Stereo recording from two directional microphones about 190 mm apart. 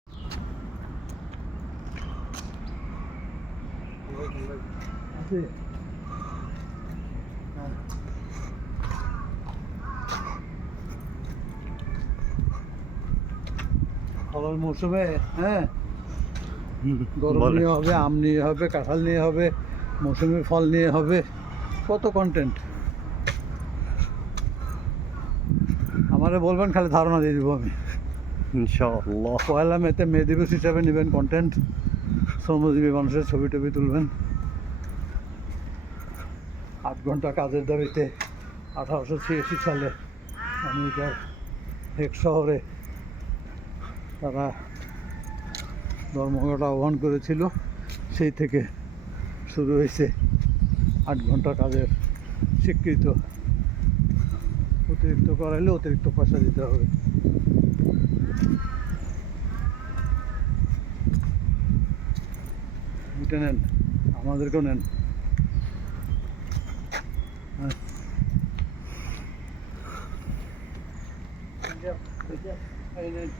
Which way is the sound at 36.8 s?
10° right (ahead or behind).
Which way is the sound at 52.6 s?
5° right (ahead or behind).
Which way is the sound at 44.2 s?
5° right (ahead or behind).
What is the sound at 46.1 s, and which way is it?
Speech, 10° right (ahead or behind).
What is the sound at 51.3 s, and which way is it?
Speech, 10° right (ahead or behind).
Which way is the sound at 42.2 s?
15° right (ahead or behind).